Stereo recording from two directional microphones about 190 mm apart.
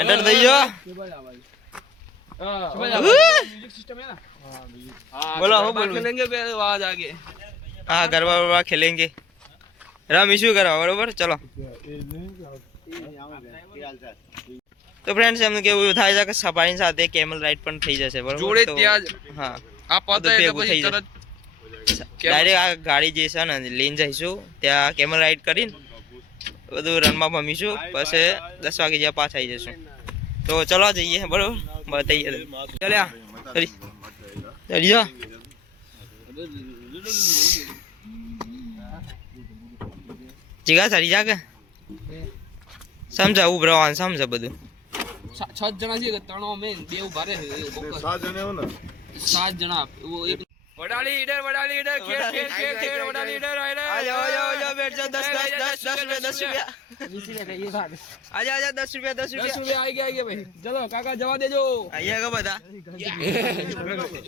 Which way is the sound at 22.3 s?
5° right (ahead or behind).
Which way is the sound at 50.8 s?
10° right (ahead or behind).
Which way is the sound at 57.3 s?
30° left (ahead or behind).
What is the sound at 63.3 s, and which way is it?
Speech, 60° right (ahead or behind).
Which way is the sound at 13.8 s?
20° left (ahead or behind).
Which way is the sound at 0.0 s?
Centre (ahead or behind).